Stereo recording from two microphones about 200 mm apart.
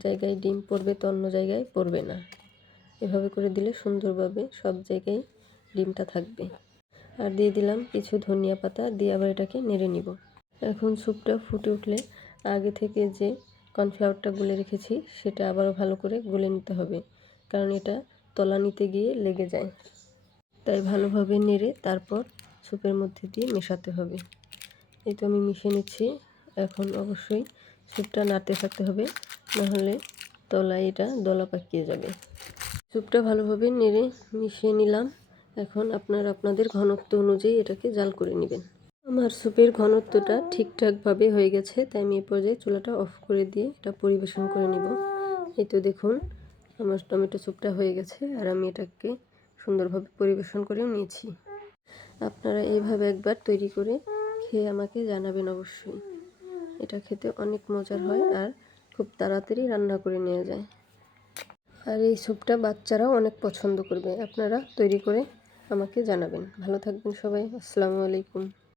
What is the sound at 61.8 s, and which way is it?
Speech, 20° left (ahead or behind).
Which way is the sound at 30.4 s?
30° left (ahead or behind).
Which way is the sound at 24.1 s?
55° left (ahead or behind).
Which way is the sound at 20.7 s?
30° left (ahead or behind).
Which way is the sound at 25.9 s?
30° left (ahead or behind).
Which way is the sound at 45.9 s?
15° left (ahead or behind).